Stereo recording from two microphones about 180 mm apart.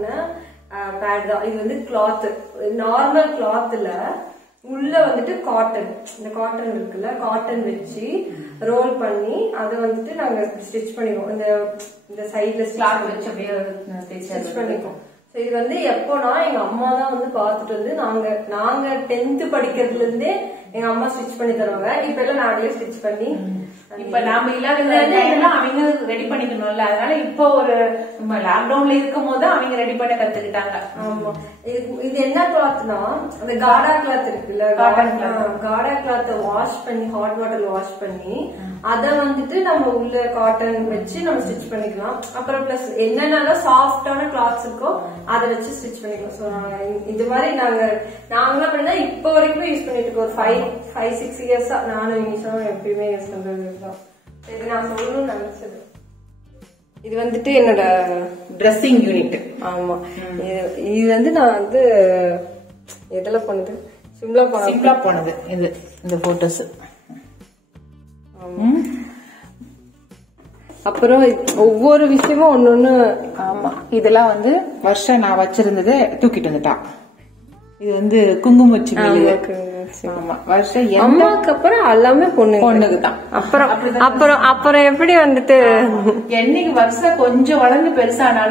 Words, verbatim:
Bad தான். இது வந்து கிளாத், நார்மல் கிளாத்ல உள்ள வந்துட்டு காட்டன், இந்த காட்டன் இருக்குல்ல, காட்டன் வச்சு ரோல் பண்ணி அதை வந்துட்டு நாங்க ஸ்டிச் பண்ணிடுவோம். இந்த இந்த சைட்ல ஸ்லாட் வச்சு அப்படியே ஸ்டிச் பண்ணிப்போம். இது வந்து எப்போனா எங்க அம்மா தான் வந்து பாத்துட்டு வந்து நாங்க நாங்க டென்த் படிக்கிறதுல இருந்தே எங்க அம்மா ஸ்டிச் பண்ணி தருவாங்க. இப்ப எல்லாம் நாங்களே ஸ்டிச் பண்ணி, இப்ப நாம இல்லாத அவங்க ரெடி பண்ணிக்கணும்ல, அதனால இப்ப ஒரு லாக்டவுன்ல இருக்கும் போது அவங்க ரெடி பண்ண கத்துக்கிட்டாங்க. ஆமா, இது என்ன கிளாத்னா அந்த காடா கிளாத் இருக்குல்ல, காடா கிளாத்த வாஷ் பண்ணி ஹாட் வாட்டர் வாஷ் பண்ணி அத வந்துட்டு நம்ம உள்ள காட்டன் வச்சு நம்ம ஸ்டிச் பண்ணிக்கலாம். அப்புறம் பிளஸ் என்னென்ன சாஃப்டான கிளாத்ஸ் இருக்கோ அதை வச்சு ஸ்டிச் பண்ணிக்கலாம். சோ இது மாதிரி நாங்க நாங்களாம் பண்ணா இப்ப வரைக்கும் யூஸ் பண்ணிட்டு இருக்கோம். ஒரு ஃபைவ் ஃபைவ் சிக்ஸ் இயர்ஸா நானும் ஈஸாவும் எப்பயுமே யூஸ் பண்றது தான். இது நான் சொல்லணும்னு நினைச்சது. இது வந்துட்டு என்னோட ட்ரெஸ்ஸிங் யூனிட். ஆமா, இது வந்து நான் வந்து எதுல போனது, சிம்லா சிம்லா போனது. இது இந்த போட்டோஸ். அப்புறம் ஒவ்வொரு விஷயமும் ஒன்னொன்னு. ஆமா, இதெல்லாம் வந்து வருஷம் நான் வச்சிருந்தது தூக்கிட்டு வந்துட்டா. இது வந்து குங்குமச்சி. ஆமா, வருஷம் அம்மாக்கு அப்புறம் எல்லாமே பொண்ணு பொண்ணுக்குதான். அப்புறம் அப்புறம் அப்புறம் எப்படி வந்துட்டு என்னைக்கு வருஷம் கொஞ்சம் வளர்ந்து பெருசானாலும்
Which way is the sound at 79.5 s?
Centre (ahead or behind).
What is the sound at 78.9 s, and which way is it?
A woman's voice, centre (ahead or behind).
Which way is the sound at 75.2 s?
30° left (ahead or behind).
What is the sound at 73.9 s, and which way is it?
A woman's voice, 15° left (ahead or behind).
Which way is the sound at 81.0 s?
Centre (ahead or behind).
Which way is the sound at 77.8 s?
40° left (ahead or behind).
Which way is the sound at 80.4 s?
40° left (ahead or behind).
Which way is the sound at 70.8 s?
15° right (ahead or behind).